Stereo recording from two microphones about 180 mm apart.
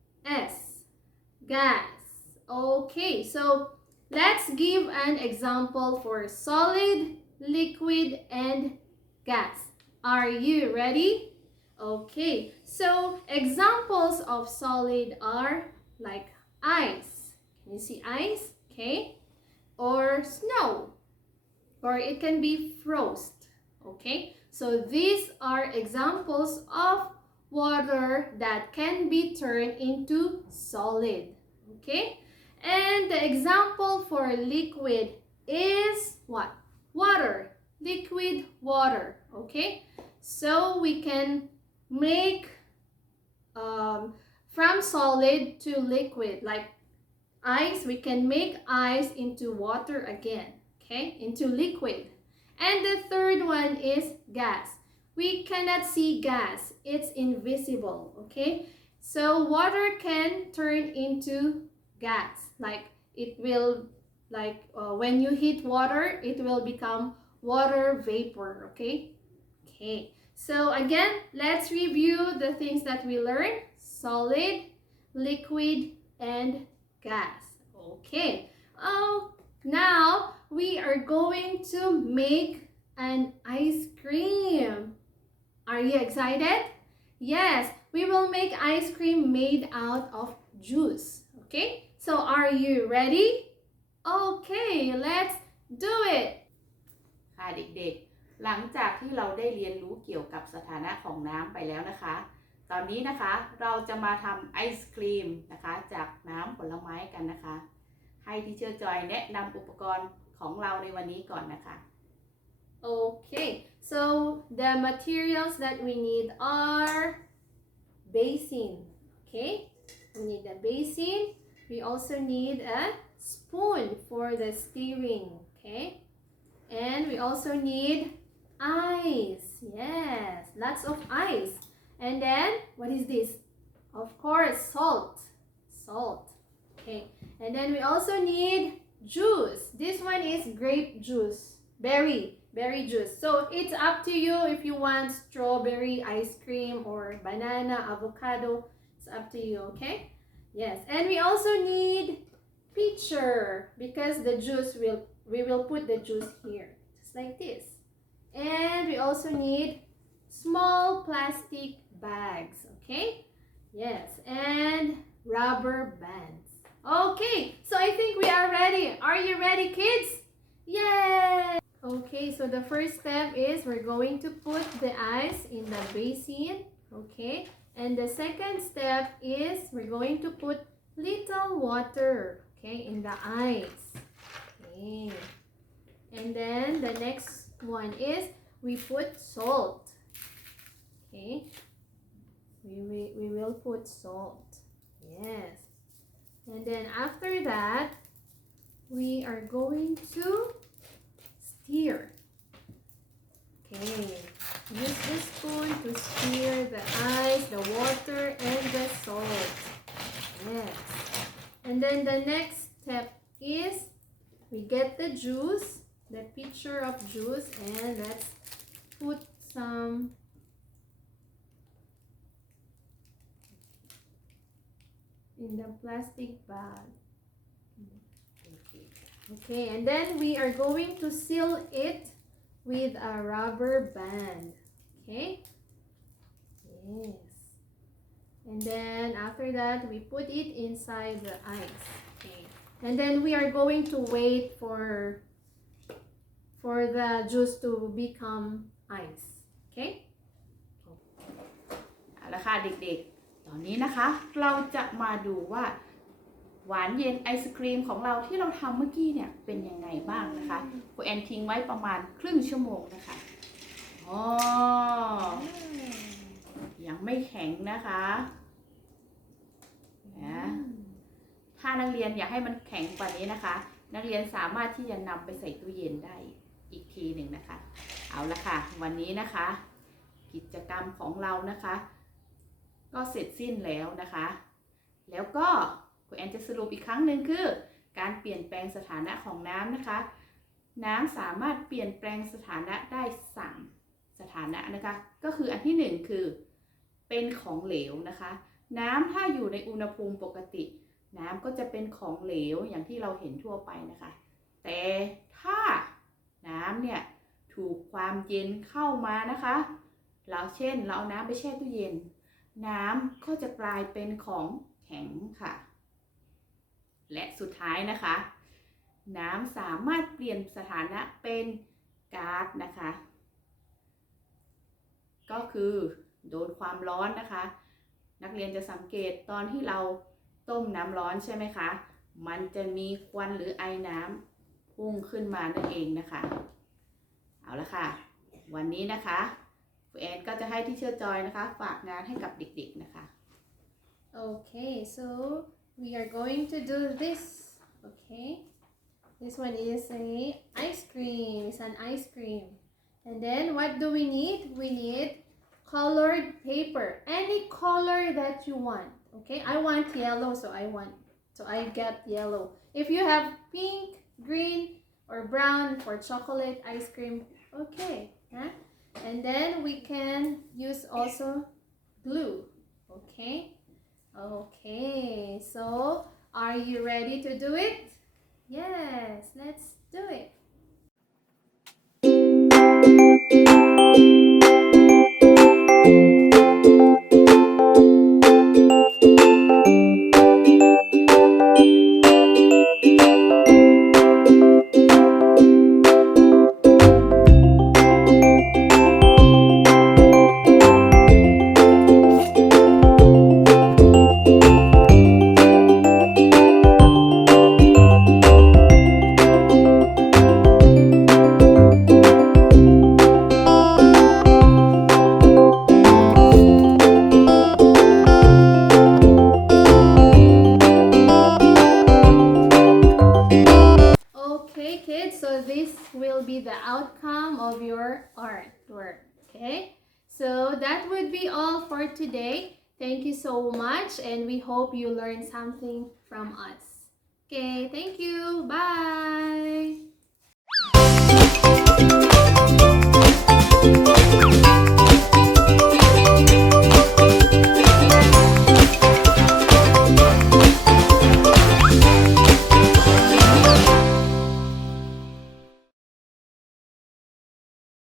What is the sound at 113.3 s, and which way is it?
A woman's voice, 10° left (ahead or behind).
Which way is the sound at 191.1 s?
10° left (ahead or behind).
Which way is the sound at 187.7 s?
10° left (ahead or behind).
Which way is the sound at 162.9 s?
10° left (ahead or behind).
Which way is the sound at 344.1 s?
15° left (ahead or behind).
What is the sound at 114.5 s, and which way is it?
Speech, 10° left (ahead or behind).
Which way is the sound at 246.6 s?
10° left (ahead or behind).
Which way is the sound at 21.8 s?
5° left (ahead or behind).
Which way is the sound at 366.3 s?
15° left (ahead or behind).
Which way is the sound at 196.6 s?
10° left (ahead or behind).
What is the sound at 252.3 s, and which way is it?
A woman's voice, 5° right (ahead or behind).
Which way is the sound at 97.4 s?
10° right (ahead or behind).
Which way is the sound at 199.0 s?
10° left (ahead or behind).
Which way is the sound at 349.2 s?
15° left (ahead or behind).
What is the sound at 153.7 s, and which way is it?
A woman's voice, 10° left (ahead or behind).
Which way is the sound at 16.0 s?
5° left (ahead or behind).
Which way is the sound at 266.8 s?
5° right (ahead or behind).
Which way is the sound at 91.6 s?
Centre (ahead or behind).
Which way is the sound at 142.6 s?
10° left (ahead or behind).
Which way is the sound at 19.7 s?
Centre (ahead or behind).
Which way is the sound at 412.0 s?
Centre (ahead or behind).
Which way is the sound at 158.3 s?
10° left (ahead or behind).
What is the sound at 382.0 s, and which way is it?
Music, centre (ahead or behind).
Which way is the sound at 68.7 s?
Centre (ahead or behind).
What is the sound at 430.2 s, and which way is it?
A woman's voice, 5° left (ahead or behind).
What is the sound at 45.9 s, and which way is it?
A woman's voice, centre (ahead or behind).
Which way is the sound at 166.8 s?
10° left (ahead or behind).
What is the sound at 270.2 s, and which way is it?
A woman's voice, 5° right (ahead or behind).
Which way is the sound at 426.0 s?
5° left (ahead or behind).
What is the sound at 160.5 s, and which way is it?
Child singing, 10° left (ahead or behind).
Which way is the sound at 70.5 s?
Centre (ahead or behind).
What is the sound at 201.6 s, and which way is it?
A woman's voice, 10° left (ahead or behind).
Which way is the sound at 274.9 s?
5° right (ahead or behind).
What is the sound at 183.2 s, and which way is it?
Speech, 10° left (ahead or behind).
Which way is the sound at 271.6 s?
5° right (ahead or behind).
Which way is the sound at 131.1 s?
10° left (ahead or behind).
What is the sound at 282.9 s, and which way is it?
A woman's voice, 5° right (ahead or behind).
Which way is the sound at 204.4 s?
Centre (ahead or behind).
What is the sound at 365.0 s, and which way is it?
A woman's voice, 15° left (ahead or behind).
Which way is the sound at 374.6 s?
15° left (ahead or behind).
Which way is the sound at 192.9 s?
15° left (ahead or behind).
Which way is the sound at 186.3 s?
10° left (ahead or behind).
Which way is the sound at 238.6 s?
10° left (ahead or behind).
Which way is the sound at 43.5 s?
Centre (ahead or behind).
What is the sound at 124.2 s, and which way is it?
Speech, 10° left (ahead or behind).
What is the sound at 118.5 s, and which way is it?
Speech, 10° left (ahead or behind).